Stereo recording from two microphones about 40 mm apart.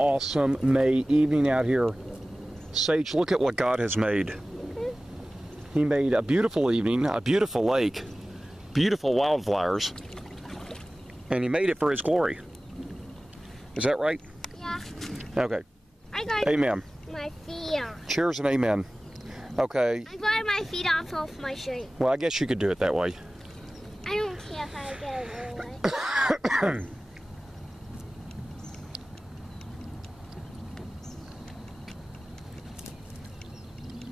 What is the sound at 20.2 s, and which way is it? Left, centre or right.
Speech, centre.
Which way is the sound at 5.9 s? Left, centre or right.
Right.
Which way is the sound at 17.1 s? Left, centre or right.
Centre.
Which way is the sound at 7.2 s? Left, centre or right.
Centre.